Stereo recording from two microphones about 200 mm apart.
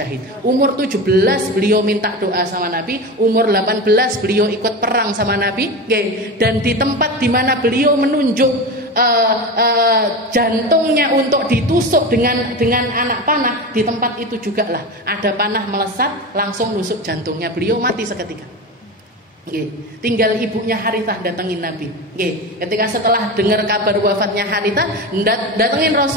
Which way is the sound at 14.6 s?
50° right (ahead or behind).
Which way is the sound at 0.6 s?
50° right (ahead or behind).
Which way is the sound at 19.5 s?
50° right (ahead or behind).